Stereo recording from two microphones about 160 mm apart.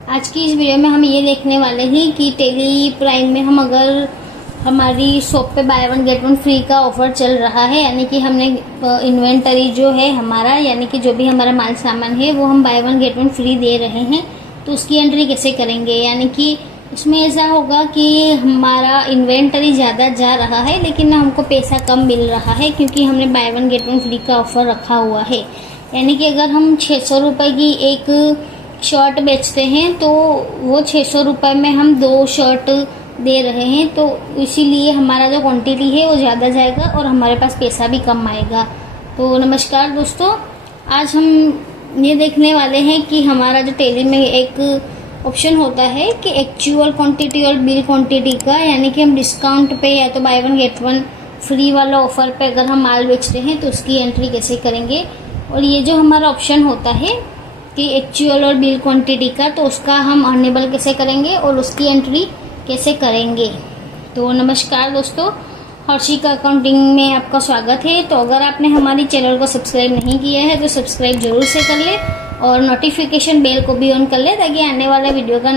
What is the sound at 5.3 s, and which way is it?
A woman's voice, 35° left (ahead or behind).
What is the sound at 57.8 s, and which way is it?
A woman's voice, 40° left (ahead or behind).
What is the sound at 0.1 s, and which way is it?
A woman's voice, 35° left (ahead or behind).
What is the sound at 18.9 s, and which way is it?
A woman's voice, 40° left (ahead or behind).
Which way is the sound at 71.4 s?
Centre (ahead or behind).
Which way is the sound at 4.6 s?
45° left (ahead or behind).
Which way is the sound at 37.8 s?
35° left (ahead or behind).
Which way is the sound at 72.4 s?
35° left (ahead or behind).